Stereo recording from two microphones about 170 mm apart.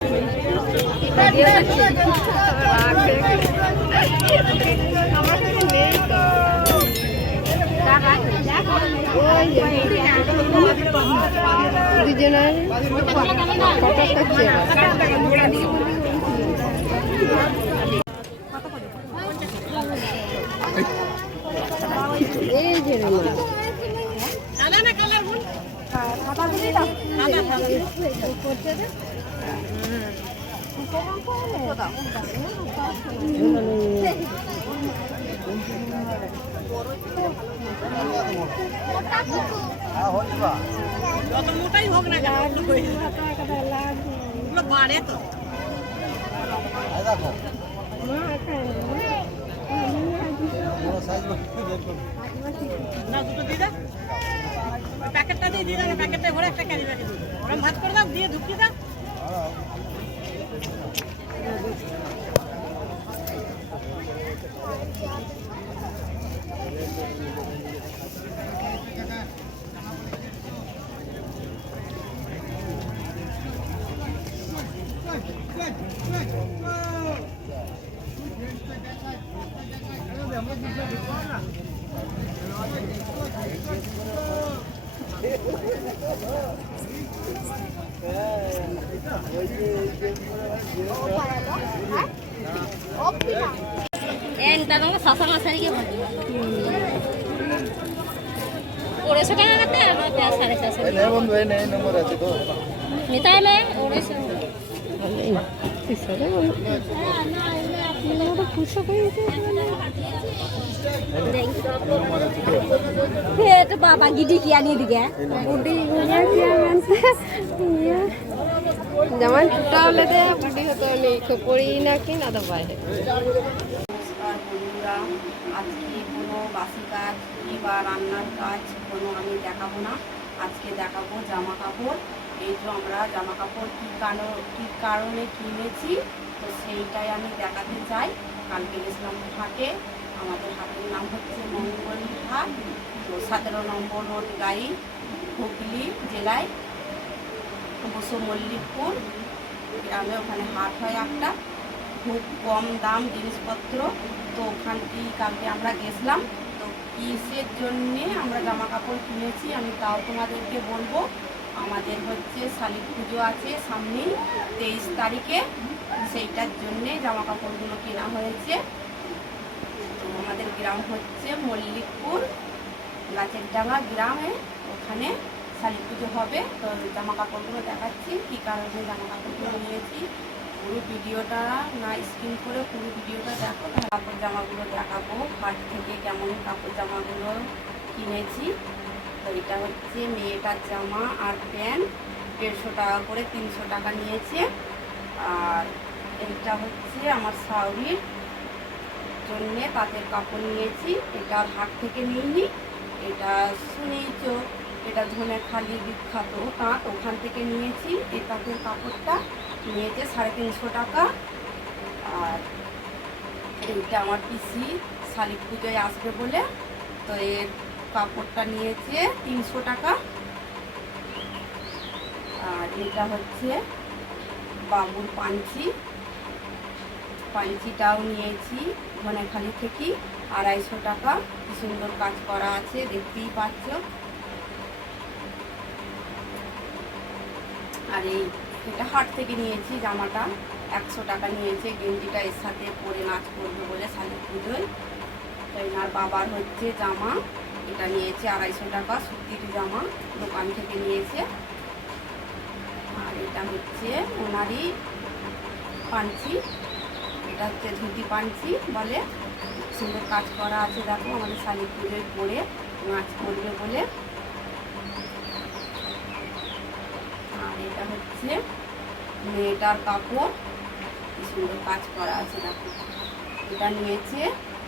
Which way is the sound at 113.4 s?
35° right (ahead or behind).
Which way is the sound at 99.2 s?
60° right (ahead or behind).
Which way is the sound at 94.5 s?
90° right.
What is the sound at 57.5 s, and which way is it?
Speech, 75° right (ahead or behind).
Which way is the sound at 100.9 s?
15° right (ahead or behind).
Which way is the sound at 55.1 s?
80° right.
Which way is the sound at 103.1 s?
85° right.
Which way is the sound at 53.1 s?
75° right (ahead or behind).